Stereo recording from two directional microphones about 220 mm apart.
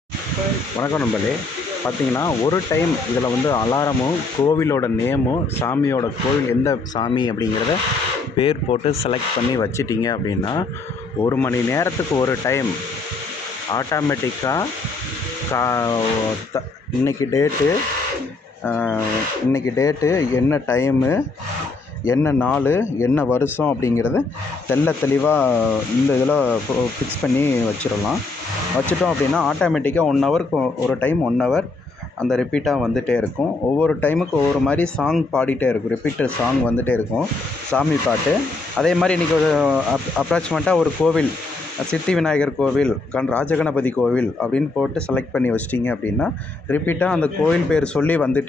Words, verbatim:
வணக்கம் நண்பர்களே, பார்த்தீங்கன்னா ஒரு டைம் இதில் வந்து அலாரமும் கோவிலோட நேமும் சாமியோட கோவில் எந்த சாமி அப்படிங்கிறத பேர் போட்டு செலக்ட் பண்ணி வச்சிட்டிங்க அப்படின்னா ஒரு மணி நேரத்துக்கு ஒரு டைம் ஆட்டோமேட்டிக்காக கா த இன்றைக்கி டேட்டு இன்றைக்கி டேட்டு என்ன டைமு என்ன நாள் என்ன வருஷம் அப்படிங்கிறது தெல்ல தெளிவாக இந்த இதில் ஃபிக்ஸ் பண்ணி வச்சிடலாம். வச்சுட்டோம் அப்படின்னா ஆட்டோமேட்டிக்காக ஒன் ஹவருக்கு ஒரு டைம் ஒன் ஹவர் அந்த ரிப்பீட்டாக வந்துகிட்டே இருக்கும். ஒவ்வொரு டைமுக்கு ஒவ்வொரு மாதிரி சாங் பாடிட்டே இருக்கும், ரிப்பீட்டர் சாங் வந்துகிட்டே இருக்கும், சாமி பாட்டு. அதே மாதிரி இன்றைக்கி ஒரு அப் அப்ராக்சிமேட்டாக ஒரு கோவில் சித்தி விநாயகர் கோவில், கண் ராஜகணபதி கோவில் அப்படின்னு போட்டு செலக்ட் பண்ணி வச்சிட்டிங்க அப்படின்னா ரிப்பீட்டாக அந்த கோவில் பேர் சொல்லி வந்துட்டு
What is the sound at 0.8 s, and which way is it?
Speech, 10° left (ahead or behind).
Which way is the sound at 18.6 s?
10° left (ahead or behind).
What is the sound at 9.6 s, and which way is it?
Speech, 15° left (ahead or behind).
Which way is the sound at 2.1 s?
15° left (ahead or behind).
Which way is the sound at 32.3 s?
Centre (ahead or behind).